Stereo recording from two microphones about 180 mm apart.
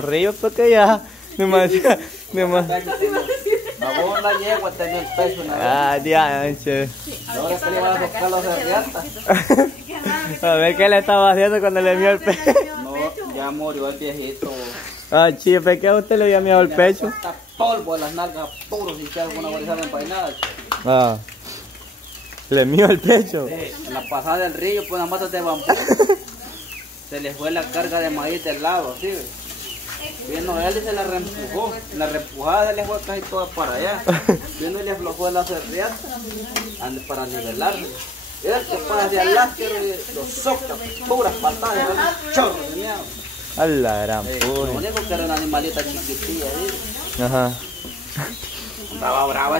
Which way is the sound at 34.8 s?
20° right (ahead or behind).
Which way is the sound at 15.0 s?
25° left (ahead or behind).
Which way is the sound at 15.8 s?
40° left (ahead or behind).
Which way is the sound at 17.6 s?
20° right (ahead or behind).